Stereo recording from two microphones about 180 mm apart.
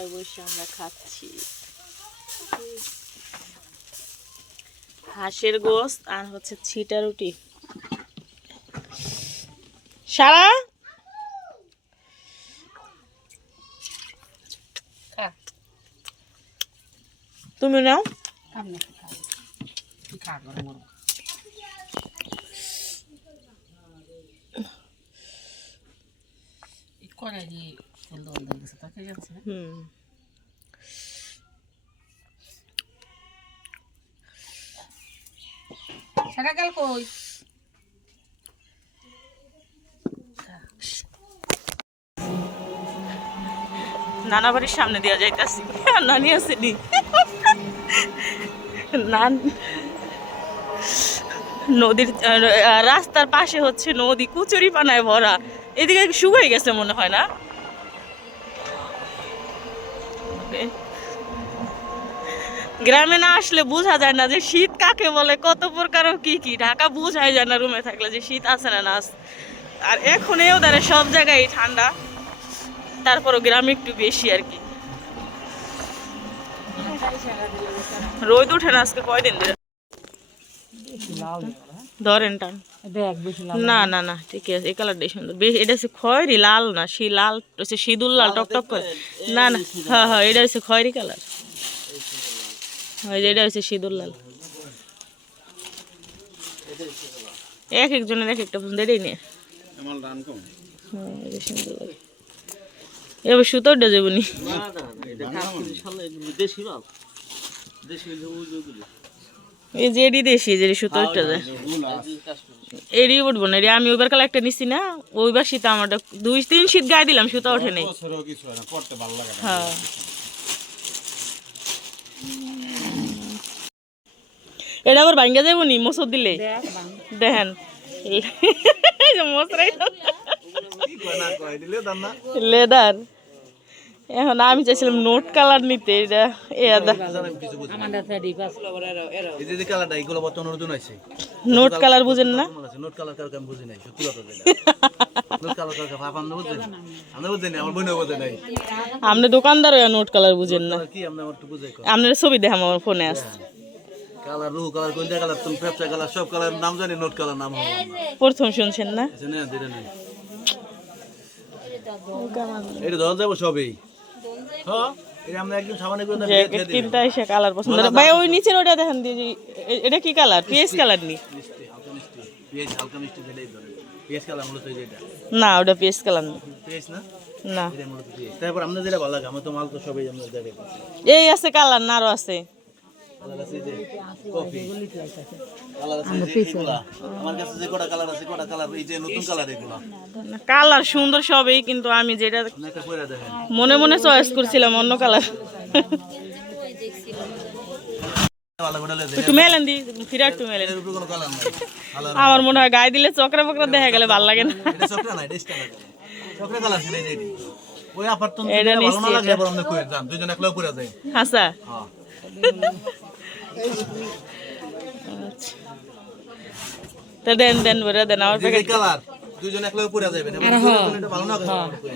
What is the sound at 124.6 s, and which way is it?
Speech, 35° right (ahead or behind).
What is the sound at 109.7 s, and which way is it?
Speech, 15° right (ahead or behind).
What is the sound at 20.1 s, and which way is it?
Speech, 50° right (ahead or behind).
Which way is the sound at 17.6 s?
15° right (ahead or behind).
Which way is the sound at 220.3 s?
55° right (ahead or behind).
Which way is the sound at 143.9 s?
25° right (ahead or behind).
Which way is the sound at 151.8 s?
15° right (ahead or behind).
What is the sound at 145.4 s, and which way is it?
A man's voice, 15° right (ahead or behind).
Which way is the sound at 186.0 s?
50° left (ahead or behind).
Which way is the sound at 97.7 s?
5° right (ahead or behind).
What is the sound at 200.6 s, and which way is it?
Speech, 20° right (ahead or behind).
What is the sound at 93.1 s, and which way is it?
Speech, centre (ahead or behind).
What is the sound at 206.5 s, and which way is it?
Speech, 15° right (ahead or behind).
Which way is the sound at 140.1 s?
15° right (ahead or behind).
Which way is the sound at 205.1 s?
15° right (ahead or behind).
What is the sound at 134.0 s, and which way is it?
Speech, 20° right (ahead or behind).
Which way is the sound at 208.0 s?
10° right (ahead or behind).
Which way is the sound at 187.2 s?
30° right (ahead or behind).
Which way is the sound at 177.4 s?
15° right (ahead or behind).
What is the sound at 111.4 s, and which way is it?
Speech, 65° right (ahead or behind).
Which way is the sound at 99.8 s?
70° right (ahead or behind).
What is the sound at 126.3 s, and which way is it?
Speech, 60° right (ahead or behind).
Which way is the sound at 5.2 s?
Centre (ahead or behind).